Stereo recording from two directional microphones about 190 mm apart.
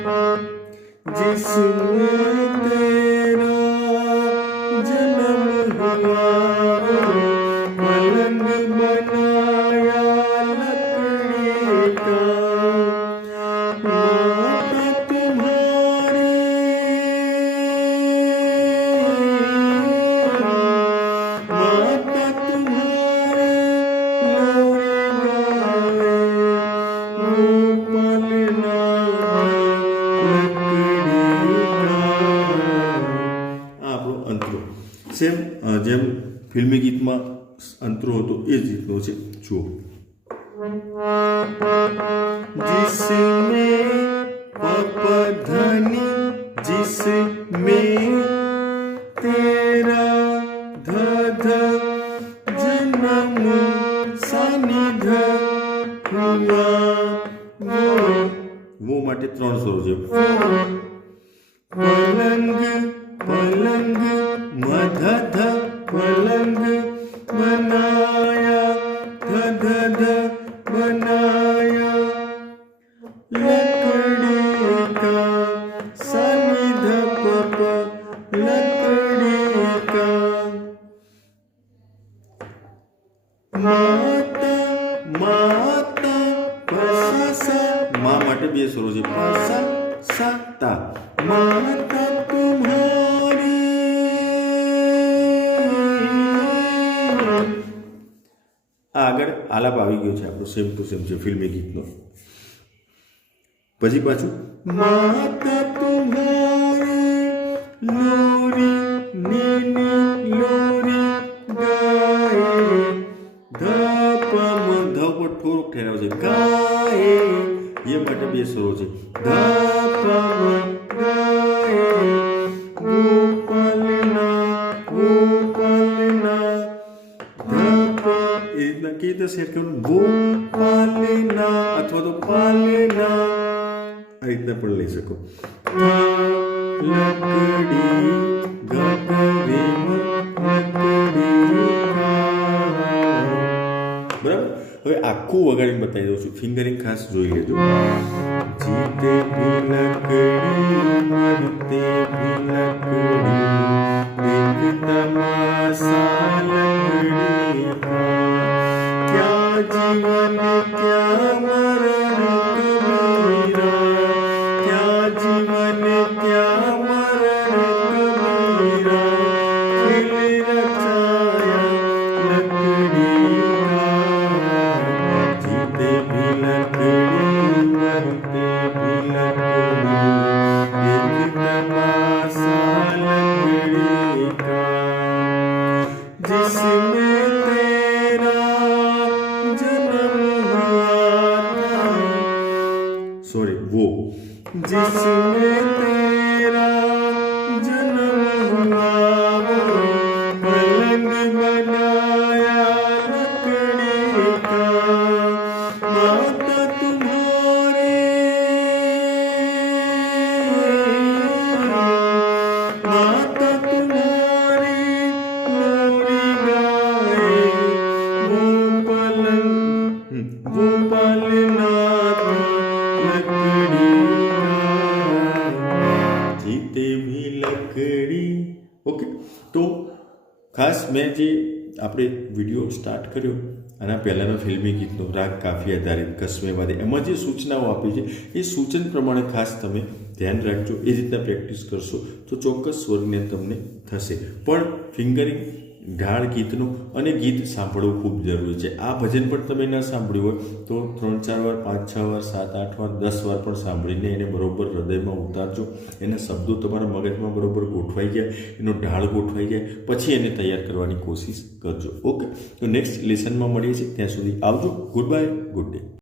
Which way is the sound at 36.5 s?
50° left (ahead or behind).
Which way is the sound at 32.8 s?
Centre (ahead or behind).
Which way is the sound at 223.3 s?
Centre (ahead or behind).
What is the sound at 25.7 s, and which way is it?
Music, 10° right (ahead or behind).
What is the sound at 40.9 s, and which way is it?
Music, 15° right (ahead or behind).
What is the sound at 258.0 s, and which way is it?
A man's voice, 45° left (ahead or behind).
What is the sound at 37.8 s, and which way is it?
A man's voice, 60° left (ahead or behind).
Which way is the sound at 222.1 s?
15° right (ahead or behind).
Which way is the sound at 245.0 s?
40° left (ahead or behind).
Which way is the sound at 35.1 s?
55° left (ahead or behind).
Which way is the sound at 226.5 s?
30° left (ahead or behind).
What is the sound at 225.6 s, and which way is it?
Music, centre (ahead or behind).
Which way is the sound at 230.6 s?
40° left (ahead or behind).